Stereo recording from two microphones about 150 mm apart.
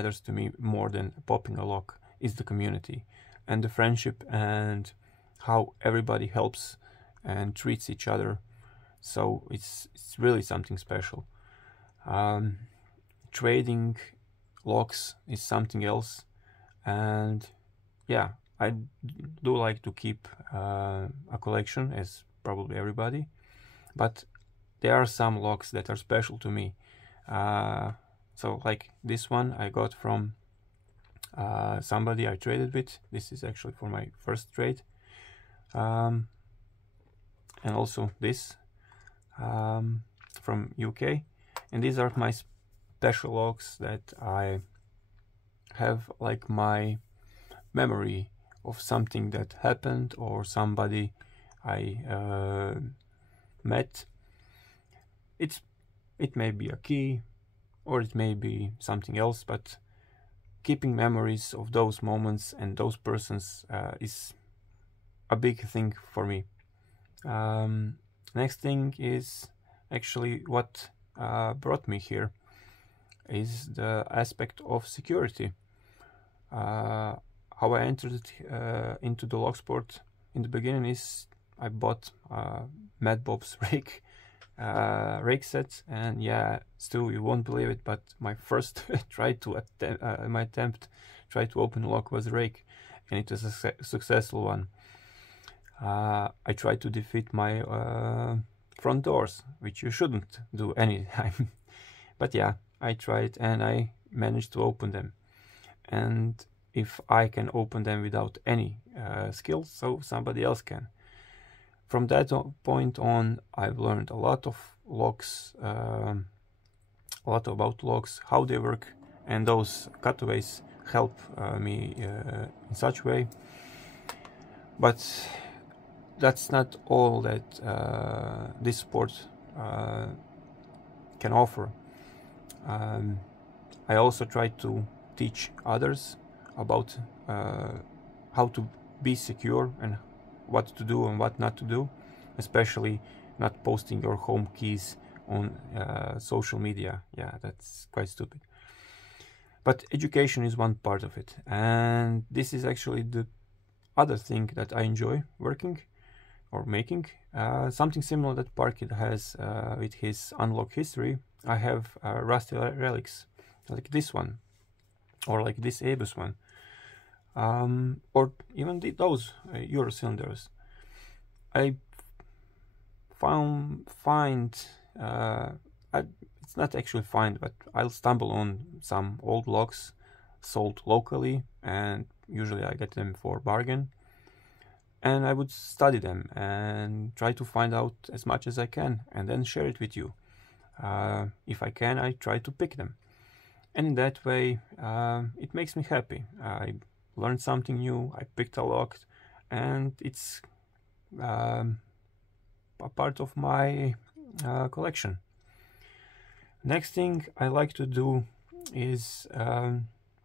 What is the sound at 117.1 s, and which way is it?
Speech, 25° left (ahead or behind).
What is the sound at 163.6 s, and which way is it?
Speech, 25° left (ahead or behind).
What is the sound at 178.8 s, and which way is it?
Speech, 25° left (ahead or behind).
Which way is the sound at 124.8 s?
25° left (ahead or behind).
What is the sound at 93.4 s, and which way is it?
Speech, 30° left (ahead or behind).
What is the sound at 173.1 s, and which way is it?
Speech, 30° left (ahead or behind).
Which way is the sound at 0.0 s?
30° left (ahead or behind).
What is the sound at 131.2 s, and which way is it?
Speech, 20° left (ahead or behind).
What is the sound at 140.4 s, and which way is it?
Speech, 20° left (ahead or behind).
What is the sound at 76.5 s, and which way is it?
Speech, 35° left (ahead or behind).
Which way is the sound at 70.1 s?
25° left (ahead or behind).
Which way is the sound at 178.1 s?
10° left (ahead or behind).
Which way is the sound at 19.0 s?
10° left (ahead or behind).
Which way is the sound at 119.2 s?
10° left (ahead or behind).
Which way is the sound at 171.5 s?
30° left (ahead or behind).